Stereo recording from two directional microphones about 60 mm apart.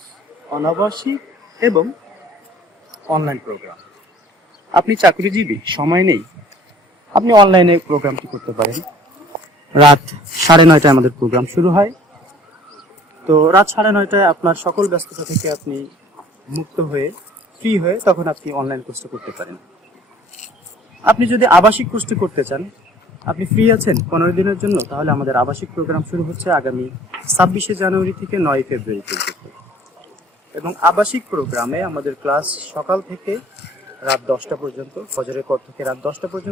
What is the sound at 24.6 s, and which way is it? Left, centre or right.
Speech, right.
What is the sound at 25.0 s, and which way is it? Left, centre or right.
Speech, right.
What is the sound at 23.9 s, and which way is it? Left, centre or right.
Speech, right.